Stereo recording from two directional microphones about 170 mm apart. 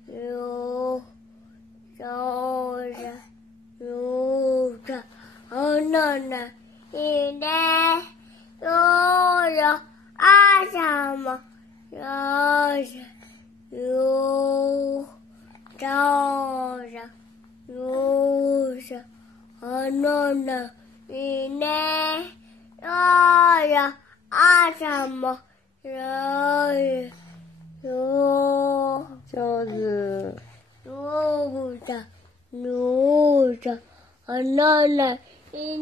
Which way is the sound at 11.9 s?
15° left (ahead or behind).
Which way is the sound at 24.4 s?
15° left (ahead or behind).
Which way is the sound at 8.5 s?
20° left (ahead or behind).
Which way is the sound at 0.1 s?
20° left (ahead or behind).